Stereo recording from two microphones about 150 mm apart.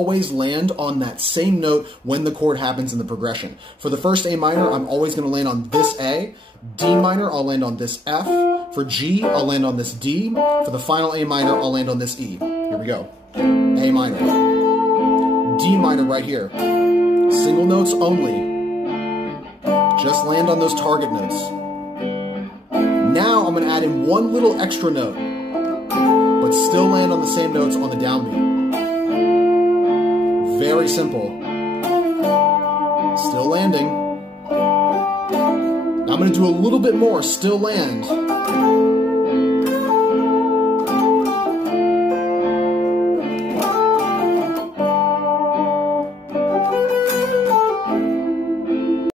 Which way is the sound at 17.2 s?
35° right (ahead or behind).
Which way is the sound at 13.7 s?
35° right (ahead or behind).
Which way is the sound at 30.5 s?
35° right (ahead or behind).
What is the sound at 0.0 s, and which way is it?
Speech, 35° right (ahead or behind).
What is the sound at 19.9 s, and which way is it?
Speech, 35° right (ahead or behind).